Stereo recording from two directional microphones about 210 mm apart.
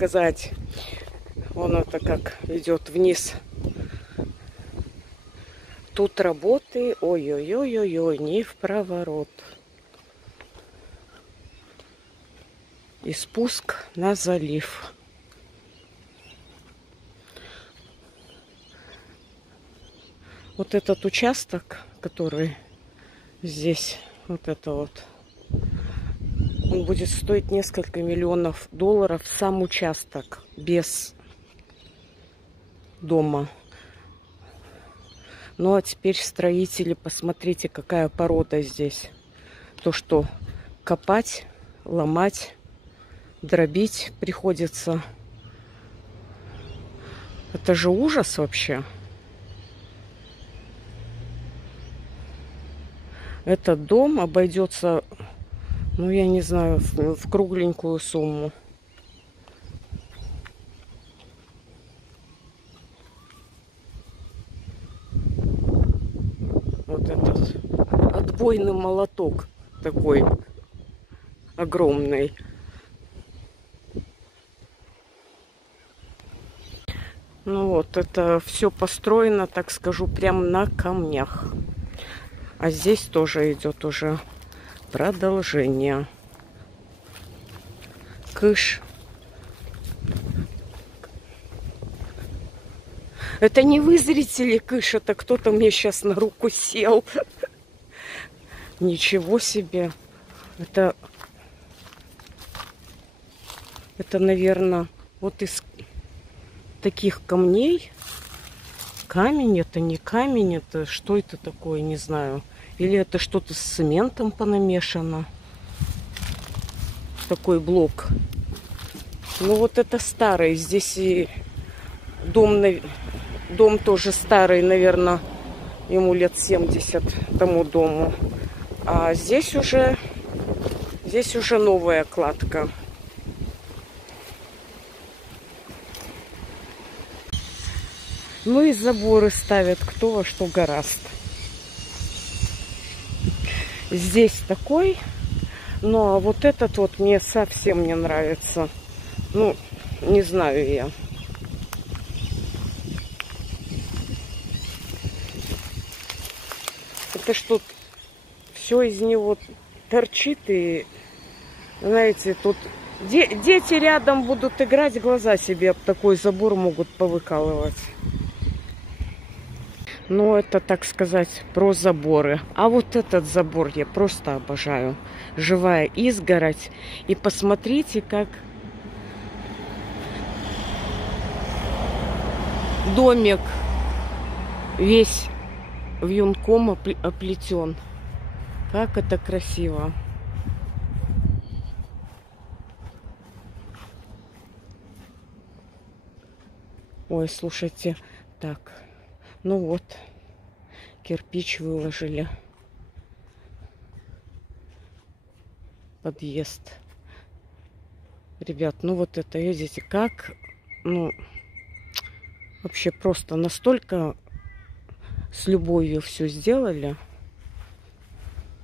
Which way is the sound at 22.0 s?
5° left (ahead or behind).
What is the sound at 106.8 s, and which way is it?
Speech, 5° left (ahead or behind).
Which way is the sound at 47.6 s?
5° right (ahead or behind).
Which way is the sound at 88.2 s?
Centre (ahead or behind).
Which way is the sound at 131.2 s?
Centre (ahead or behind).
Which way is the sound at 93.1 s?
Centre (ahead or behind).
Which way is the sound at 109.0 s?
Centre (ahead or behind).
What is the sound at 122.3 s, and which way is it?
Speech, centre (ahead or behind).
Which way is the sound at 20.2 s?
Centre (ahead or behind).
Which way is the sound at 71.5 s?
5° left (ahead or behind).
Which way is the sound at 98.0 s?
Centre (ahead or behind).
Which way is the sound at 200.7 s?
5° left (ahead or behind).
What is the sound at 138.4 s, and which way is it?
Speech, 5° left (ahead or behind).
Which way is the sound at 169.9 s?
Centre (ahead or behind).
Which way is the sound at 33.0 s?
Centre (ahead or behind).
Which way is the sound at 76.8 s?
5° right (ahead or behind).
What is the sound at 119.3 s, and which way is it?
Speech, 5° right (ahead or behind).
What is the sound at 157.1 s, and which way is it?
Speech, 5° left (ahead or behind).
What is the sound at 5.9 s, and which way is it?
Speech, centre (ahead or behind).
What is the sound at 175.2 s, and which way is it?
Speech, 5° left (ahead or behind).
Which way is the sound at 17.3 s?
5° left (ahead or behind).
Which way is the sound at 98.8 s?
Centre (ahead or behind).